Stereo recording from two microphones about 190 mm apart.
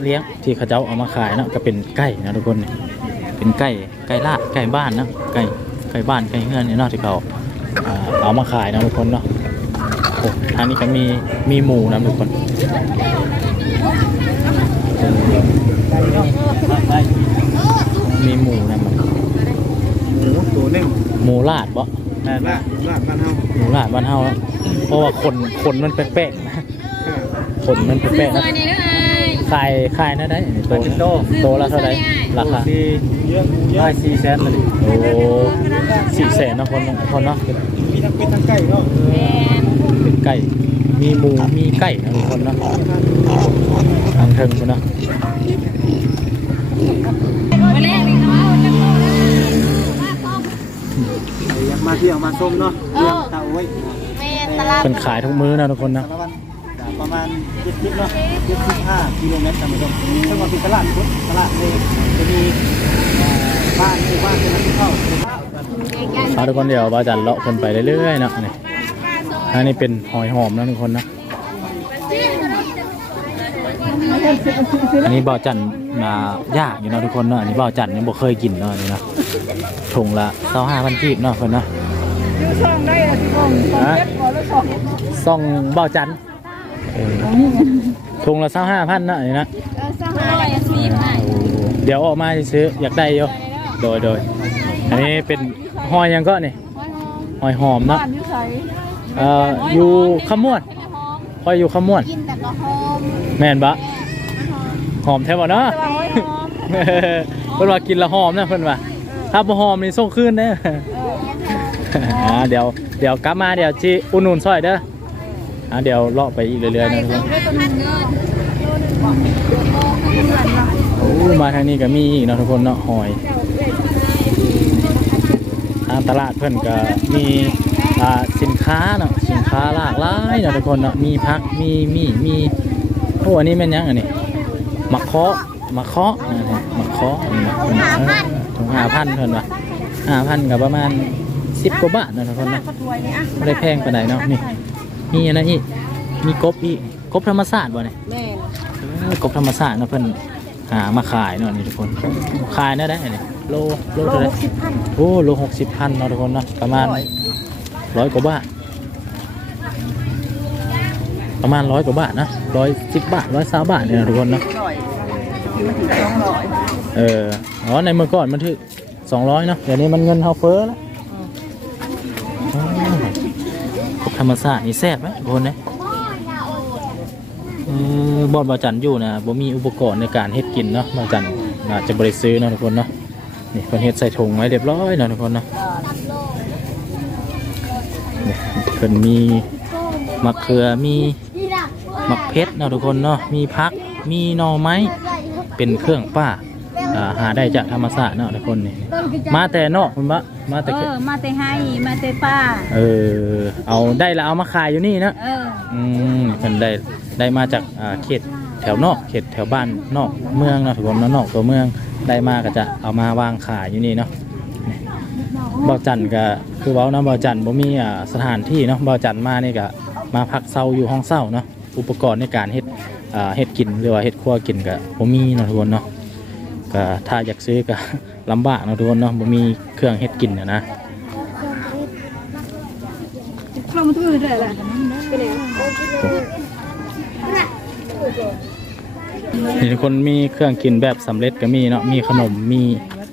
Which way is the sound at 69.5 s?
5° left (ahead or behind).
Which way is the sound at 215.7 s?
5° left (ahead or behind).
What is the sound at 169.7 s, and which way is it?
Speech, 15° right (ahead or behind).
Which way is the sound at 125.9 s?
5° left (ahead or behind).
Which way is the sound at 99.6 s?
30° right (ahead or behind).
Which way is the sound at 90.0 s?
15° right (ahead or behind).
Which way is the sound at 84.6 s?
15° right (ahead or behind).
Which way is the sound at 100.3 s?
5° right (ahead or behind).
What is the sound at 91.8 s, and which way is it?
Speech, 5° left (ahead or behind).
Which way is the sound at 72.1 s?
60° left (ahead or behind).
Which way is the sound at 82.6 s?
45° right (ahead or behind).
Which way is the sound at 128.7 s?
5° left (ahead or behind).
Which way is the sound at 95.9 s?
5° right (ahead or behind).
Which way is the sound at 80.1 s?
Centre (ahead or behind).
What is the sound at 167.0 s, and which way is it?
Speech, 5° left (ahead or behind).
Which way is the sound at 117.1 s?
45° left (ahead or behind).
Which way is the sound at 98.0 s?
20° right (ahead or behind).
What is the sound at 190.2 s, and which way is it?
Speech, centre (ahead or behind).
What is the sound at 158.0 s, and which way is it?
Speech, centre (ahead or behind).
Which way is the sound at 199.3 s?
5° right (ahead or behind).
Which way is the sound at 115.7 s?
10° left (ahead or behind).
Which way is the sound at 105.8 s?
10° right (ahead or behind).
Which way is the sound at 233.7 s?
35° right (ahead or behind).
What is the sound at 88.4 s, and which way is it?
Speech, centre (ahead or behind).